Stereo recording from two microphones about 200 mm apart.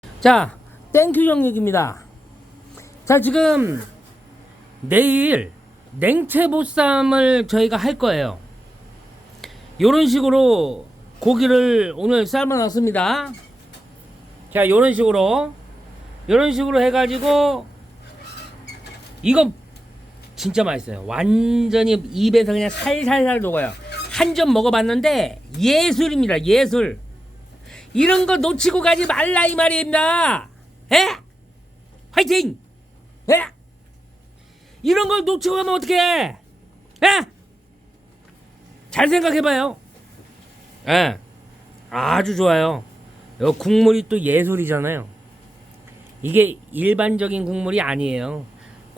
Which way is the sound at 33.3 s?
10° left (ahead or behind).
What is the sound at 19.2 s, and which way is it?
A man's voice, 5° right (ahead or behind).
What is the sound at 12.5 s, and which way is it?
A woman's voice, 15° left (ahead or behind).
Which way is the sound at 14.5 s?
10° right (ahead or behind).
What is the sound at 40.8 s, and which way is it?
A man's voice, centre (ahead or behind).